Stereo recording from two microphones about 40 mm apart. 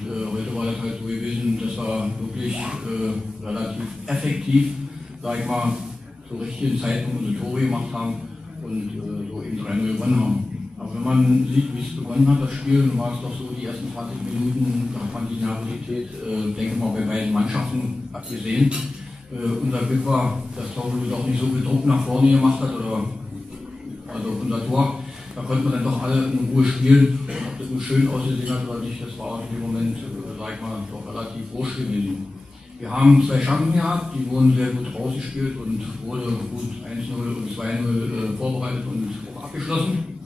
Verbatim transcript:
Heute war das halt so gewesen, dass wir wirklich äh, relativ effektiv, sag ich mal, zur richtigen Zeitpunkt unsere Tore gemacht haben und äh, so eben drei null gewonnen haben. Aber wenn man sieht, wie es begonnen hat, das Spiel, dann war es doch so, die ersten zwanzig Minuten, da hat man die Nervosität, äh, denke ich mal, bei beiden Mannschaften abgesehen. Äh, unser Glück war, dass Torwart doch nicht so viel Druck nach vorne gemacht hat, oder also unser Tor. Da konnte man dann doch alle in Ruhe spielen. Ob das nur schön ausgesehen hat oder nicht, das war in dem Moment, äh, sag ich mal, doch relativ wurscht gewesen. Wir haben zwei Chancen gehabt, die wurden sehr gut rausgespielt und wurde gut eins null und zwei null äh, vorbereitet und auch abgeschlossen.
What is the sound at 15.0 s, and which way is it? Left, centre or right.
A man's voice, centre.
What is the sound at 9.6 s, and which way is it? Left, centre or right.
A man's voice, centre.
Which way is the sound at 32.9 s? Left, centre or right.
Centre.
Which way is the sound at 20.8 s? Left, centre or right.
Centre.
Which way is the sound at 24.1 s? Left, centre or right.
Centre.